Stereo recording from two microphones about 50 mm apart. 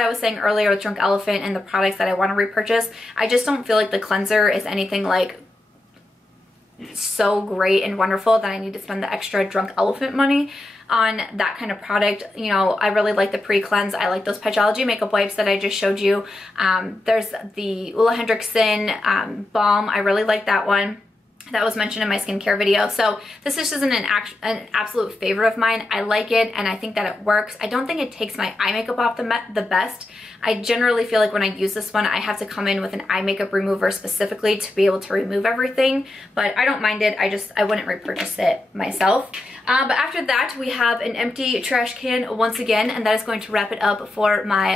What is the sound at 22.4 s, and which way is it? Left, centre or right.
A woman's voice, centre.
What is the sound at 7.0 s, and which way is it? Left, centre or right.
Speech, centre.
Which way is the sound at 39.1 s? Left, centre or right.
Centre.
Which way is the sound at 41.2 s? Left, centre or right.
Centre.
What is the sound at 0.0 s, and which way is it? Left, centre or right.
Speech, centre.